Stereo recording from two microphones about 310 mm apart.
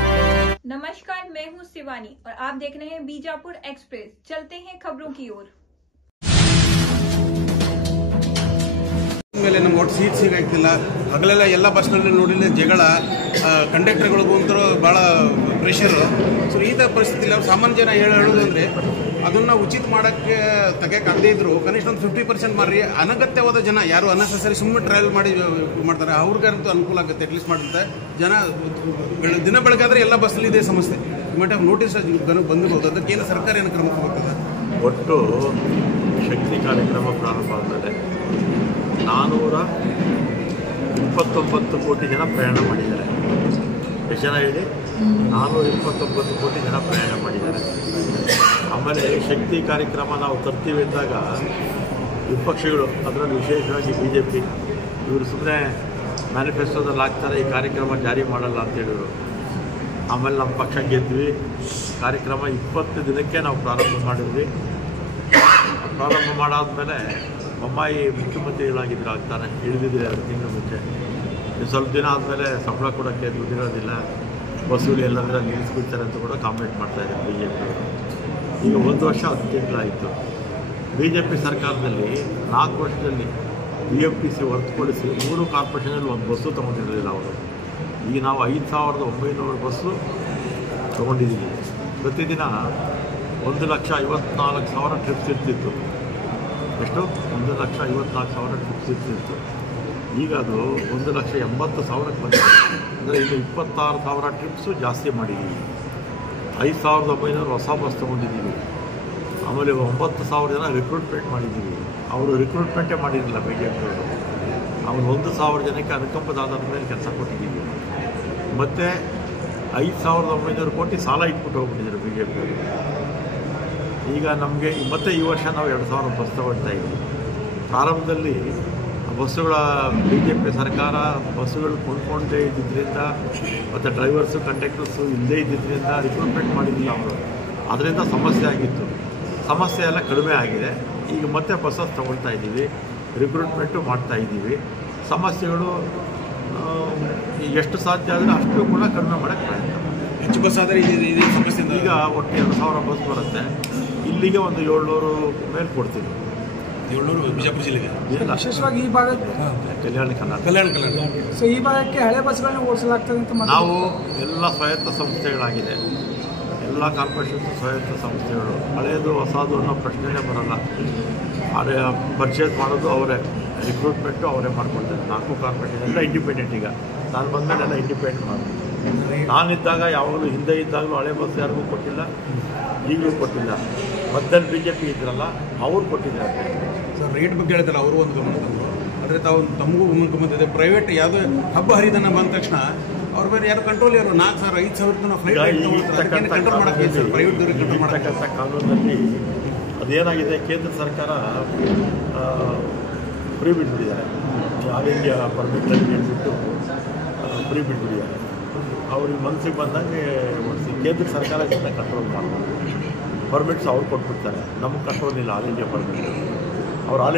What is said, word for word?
नमस्कार, मैं हूं शिवानी और आप देख रहे हैं बीजापुर एक्सप्रेस। चलते हैं खबरों की ओर। ಮೇಲೆ ನಮ್ಮ ಒಟ್ಟು ಸೀಟ್ ಸಿಗಾಕ್ತಿಲ್ಲ. ಹಗಲೆಲ್ಲ ಎಲ್ಲ ಬಸ್ನಲ್ಲಿ ನೋಡಿದ್ರೆ ಜಗಳ, ಕಂಡಕ್ಟರ್ಗಳಿಗೂ ಅಂತರೂ ಭಾಳ ಪ್ರೆಷರು. ಸೊ ಈ ಥರ ಪರಿಸ್ಥಿತಿಯಲ್ಲಿ ಅವ್ರು ಸಾಮಾನ್ಯ ಜನ ಹೇಳಿ ಹೇಳೋದು ಅಂದರೆ ಅದನ್ನು ಉಚಿತ ಮಾಡೋಕ್ಕೆ ತೆಗೆಯೋಕ್ಕಾಗದೇ ಇದ್ರು ಕನಿಷ್ಠ ಒಂದು ಫಿಫ್ಟಿ ಪರ್ಸೆಂಟ್ ಮಾರ್ರಿ. ಅನಗತ್ಯವಾದ ಜನ ಯಾರು ಅನ್ನೆಸೆಸರಿ ಸುಮ್ಮನೆ ಟ್ರಾವೆಲ್ ಮಾಡಿ ಮಾಡ್ತಾರೆ ಅವ್ರಿಗಂತೂ ಅನುಕೂಲ ಆಗುತ್ತೆ. ಅಟ್ಲೀಸ್ಟ್ ಮಾಡುತ್ತೆ ಜನ ದಿನ ಬೆಳಗಾದ್ರೆ ಎಲ್ಲ ಬಸ್ಸಲ್ಲಿ ಇದೇ ಸಮಸ್ಯೆ. ಮಟ್ಟ ನೋಟಿಸ್ ಬಂದಿರ್ಬೋದು. ಅದಕ್ಕೇನು ಸರ್ಕಾರ ಏನು ಕ್ರಮ ತಗೋತದೆ? ಒಟ್ಟು ಶಕ್ತಿ ಕಾರ್ಯಕ್ರಮ ಪ್ರಾರಂಭ ಆಗ್ತದೆ. ನಾನ್ನೂರ ಇಪ್ಪತ್ತೊಂಬತ್ತು ಕೋಟಿ ಜನ ಪ್ರಯಾಣ ಮಾಡಿದ್ದಾರೆ. ಎಷ್ಟು ಜನ ಹೇಳಿ? ನಾನ್ನೂರ ಇಪ್ಪತ್ತೊಂಬತ್ತು ಕೋಟಿ ಜನ ಪ್ರಯಾಣ ಮಾಡಿದ್ದಾರೆ. ಆಮೇಲೆ ಶಕ್ತಿ ಕಾರ್ಯಕ್ರಮ ನಾವು ತರ್ತೀವಿ ಅಂದಾಗ ವಿಪಕ್ಷಗಳು, ಅದರಲ್ಲಿ ವಿಶೇಷವಾಗಿ ಬಿ ಜೆ ಪಿ, ಇವರು ಸುಮ್ಮನೆ ಮ್ಯಾನಿಫೆಸ್ಟೋದಲ್ಲಿ ಹಾಕ್ತಾರೆ, ಈ ಕಾರ್ಯಕ್ರಮ ಜಾರಿ ಮಾಡಲ್ಲ ಅಂತ ಹೇಳಿದರು. ಆಮೇಲೆ ನಮ್ಮ ಪಕ್ಷ ಗೆದ್ವಿ. ಕಾರ್ಯಕ್ರಮ ಇಪ್ಪತ್ತು ದಿನಕ್ಕೆ ನಾವು ಪ್ರಾರಂಭ ಮಾಡಿದ್ವಿ. ಪ್ರಾರಂಭ ಮಾಡಾದ್ಮೇಲೆ ಬೊಮ್ಮಾಯಿ ಮುಖ್ಯಮಂತ್ರಿಗಳಾಗಿದ್ದರು, ಆಗ್ತಾನೆ ಇಳಿದಿದೆ ಎರಡು ತಿಂಗಳ ಮುಂಚೆ. ಸ್ವಲ್ಪ ದಿನ ಆದಮೇಲೆ ಸಂಬಳ ಕೊಡೋಕ್ಕೆ ದುಡ್ಡಿರೋದಿಲ್ಲ, ವಸೂಲಿ ಎಲ್ಲಂದರೆ ನಿಲ್ಲಿಸ್ಬಿಡ್ತಾರೆ ಅಂತ ಕೂಡ ಕಾಮೆಂಟ್ ಮಾಡ್ತಾಯಿದ್ದಾರೆ ಬಿ ಜೆ ಪಿಯವರು. ಈಗ ಒಂದು ವರ್ಷ ಹತ್ತು ತಿಂಗಳಾಯಿತು. ಬಿ ಜೆ ಪಿ ಸರ್ಕಾರದಲ್ಲಿ ನಾಲ್ಕು ವರ್ಷದಲ್ಲಿ ಬಿ ಎಫ್ ಟಿ ಸಿ ಹೊರತುಪಡಿಸಿ ಮೂರು ಕಾರ್ಪೊರೇಷನಲ್ಲಿ ಒಂದು ಬಸ್ಸು ತೊಗೊಂಡಿರಲಿಲ್ಲ ಅವರು. ಈಗ ನಾವು ಐದು ಸಾವಿರದ ಒಂಬೈನೂರು ಬಸ್ಸು ತೊಗೊಂಡಿದ್ದೀವಿ. ಪ್ರತಿದಿನ ಒಂದು ಲಕ್ಷ ಐವತ್ನಾಲ್ಕು ಸಾವಿರ ಟ್ರಿಪ್ಸ್ ಇರ್ತಿತ್ತು. ಎಷ್ಟು? ಒಂದು ಲಕ್ಷ ಐವತ್ನಾಲ್ಕು ಸಾವಿರ ಟ್ರಿಪ್ಸ್ ಇರ್ತಿತ್ತು. ಈಗ ಅದು ಒಂದು ಲಕ್ಷ ಎಂಬತ್ತು ಸಾವಿರಕ್ಕೆ ಬಂದಿದೆ. ಅಂದರೆ ಈಗ ಇಪ್ಪತ್ತಾರು ಸಾವಿರ ಟ್ರಿಪ್ಸು ಜಾಸ್ತಿ ಮಾಡಿದ್ದೀವಿ. ಐದು ಸಾವಿರದ ಒಂಬೈನೂರು ಹೊಸ ಬಸ್ ತೊಗೊಂಡಿದ್ದೀವಿ. ಆಮೇಲೆ ಒಂಬತ್ತು ಸಾವಿರ ಜನ ರಿಕ್ರೂಟ್ಮೆಂಟ್ ಮಾಡಿದ್ದೀವಿ. ಅವರು ರಿಕ್ರೂಟ್ಮೆಂಟೇ ಮಾಡಿರಲಿಲ್ಲ ಬಿ ಜೆ ಪಿಯವರು. ಆಮೇಲೆ ಒಂದು ಸಾವಿರ ಜನಕ್ಕೆ ಅನುಕಂಪದ ಆಧಾರದ ಮೇಲೆ ಕೆಲಸ ಕೊಟ್ಟಿದ್ದೀವಿ. ಮತ್ತು ಐದು ಸಾವಿರದ ಒಂಬೈನೂರು ಕೋಟಿ ಸಾಲ ಇಟ್ಬಿಟ್ಟು ಹೋಗ್ಬಿಟ್ಟಿದ್ರು ಬಿ ಜೆ ಪಿಯವರು. ಈಗ ನಮಗೆ ಮತ್ತೆ ಈ ವರ್ಷ ನಾವು ಎರಡು ಸಾವಿರ ಬಸ್ ತಗೊಳ್ತಾ ಇದ್ದೀವಿ. ಪ್ರಾರಂಭದಲ್ಲಿ ಬಸ್ಸುಗಳ ಬಿ ಜೆ ಪಿ ಸರ್ಕಾರ ಬಸ್ಸುಗಳು ಕೊಂಡ್ಕೊಂಡೇ ಇದ್ದಿದ್ದರಿಂದ ಮತ್ತು ಡ್ರೈವರ್ಸು ಕಂಡಕ್ಟರ್ಸು ಇಲ್ಲದೇ ಇದ್ದಿದ್ದರಿಂದ ರಿಕ್ರೂಟ್ಮೆಂಟ್ ಮಾಡಿದ್ದಿಲ್ಲ ಅವರು. ಅದರಿಂದ ಸಮಸ್ಯೆ ಆಗಿತ್ತು. ಸಮಸ್ಯೆ ಎಲ್ಲ ಕಡಿಮೆ ಆಗಿದೆ. ಈಗ ಮತ್ತೆ ಬಸ್ಸಸ್ ತಗೊಳ್ತಾ ಇದ್ದೀವಿ, ರಿಕ್ರೂಟ್ಮೆಂಟು ಮಾಡ್ತಾಯಿದ್ದೀವಿ. ಸಮಸ್ಯೆಗಳು ಎಷ್ಟು ಸಾಧ್ಯ ಆದರೆ ಅಷ್ಟು ಕೂಡ ಕಡಿಮೆ ಮಾಡೋಕ್ಕೆ ಪ್ರಯತ್ನ. ಹೆಚ್ಚು ಬಸ್ ಆದರೆ ಇದೇ ಸಮಸ್ಯೆ. ಈಗ ಒಟ್ಟು ಎರಡು ಸಾವಿರ ಬಸ್ ಬರುತ್ತೆ. ಇಲ್ಲಿಗೆ ಒಂದು ಏಳ್ನೂರು ಮೇಲೆ ಕೊಡ್ತೀವಿ. ಏಳ್ನೂರು ಬಿಜಾಪುರ ಜಿಲ್ಲೆಗೆ ವಿಶೇಷವಾಗಿ ಈ ಭಾಗ ಕಲ್ಯಾಣ ಕರ್ನಾಟಕ ಕಲ್ಯಾಣ ಕರ್ನಾಟಕ ಸೊ ಈ ಭಾಗಕ್ಕೆ ಹಳೆ ಬಸ್ಗಳನ್ನ ಓಡಿಸಲಾಗ್ತದೆ ಅಂತ ನಾವು ಎಲ್ಲ ಸ್ವಾಯತ್ತ ಸಂಸ್ಥೆಗಳಾಗಿದೆ. ಎಲ್ಲ ಕಾರ್ಪೊರೇಷನ್ ಸ್ವಾಯತ್ತ ಸಂಸ್ಥೆಗಳು. ಹಳೆಯದು ಹೊಸದು ಅನ್ನೋ ಪ್ರಶ್ನೆನೇ ಬರೋಲ್ಲ. ಆದರೆ ಪರ್ಚೇಸ್ ಮಾಡೋದು ಅವರೇ, ರಿಕ್ರೂಟ್ಮೆಂಟು ಅವರೇ ಮಾಡ್ಕೊಳ್ತಾರೆ. ನಾಲ್ಕು ಕಾರ್ಪೊರೇಷನ್ ಎಲ್ಲ ಇಂಡಿಪೆಂಡೆಂಟ್. ಈಗ ನಾನು ಬಂದಮೇಲೆ ಎಲ್ಲ ಇಂಡಿಪೆಂಡೆಂಟ್ ಮಾಡ್ತೀನಿ. ನಾನಿದ್ದಾಗ ಯಾವಾಗಲೂ ಹಿಂದೆ ಇದ್ದಾಗಲೂ ಹಳೆ ಬಸ್ ಯಾರಿಗೂ ಕೊಟ್ಟಿಲ್ಲ, ಈಗಲೂ ಕೊಟ್ಟಿಲ್ಲ. ಮಧ್ಯದಲ್ಲಿ ಬಿ ಜೆ ಪಿ ಇದ್ರಲ್ಲ ಅವ್ರು ಕೊಟ್ಟಿದ್ದಾರೆ. ಸರ್ ರೇಟ್ ಬಗ್ಗೆ ಹೇಳ್ತಾರೆ, ಅವರು ಒಂದು ಗಮನ ತಂದರು. ಆದರೆ ತಾವು ತಮಗೂ ಗಮನಕ್ಕೆ ಬಂದಿದೆ. ಪ್ರೈವೇಟ್ ಯಾವುದೋ ಹಬ್ಬ ಹರಿದನ ಬಂದ ತಕ್ಷಣ ಅವ್ರ ಬೇರೆ ಯಾರು ಕಂಟ್ರೋಲ್ ಯಾರು ನಾಲ್ಕು ಸಾವಿರ ಐದು ಸಾವಿರದ ನಾವು ಫ್ಲೈಟ್ ಕಂಟ್ರೋಲ್ ಮಾಡೋಕ್ಕೆ ಪ್ರೈವೇಟ್ ಕಂಟ್ರೋಲ್ ಮಾಡತಕ್ಕಂಥ ಕಾನೂನಲ್ಲಿ ಅದೇನಾಗಿದೆ, ಕೇಂದ್ರ ಸರ್ಕಾರ ಫ್ರೀ ಬಿಟ್ಬಿಟ್ಟಿದ್ದಾರೆ. ಆಲ್ ಇಂಡಿಯಾ ಪರ್ಮಿಟಲ್ಲಿ ಹೇಳ್ಬಿಟ್ಟು ಫ್ರೀ ಬಿಟ್ಬಿಟ್ಟಿದ್ದಾರೆ. ಅವ್ರಿಗೆ ಮನಸ್ಸಿಗೆ ಬಂದಂಗೆ ಓಡಿಸಿ ಕೇಂದ್ರ ಸರ್ಕಾರ ಜೊತೆ ಕಂಟ್ರೋಲ್ ಮಾಡ್ತಾರೆ. ಪರ್ಮಿಟ್ಸ್ ಅವ್ರು ಕೊಟ್ಬಿಡ್ತಾರೆ. ನಮಗೆ ಕಂಟ್ರೋಲ್ ಇಲ್ಲ ಆಲ್ ಇಂಡಿಯಾ ಪರ್ಮಿಟ್. ಅವ್ರು ಆಲ್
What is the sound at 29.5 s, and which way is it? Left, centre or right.
A man's voice, left.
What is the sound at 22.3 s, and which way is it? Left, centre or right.
A man's voice, left.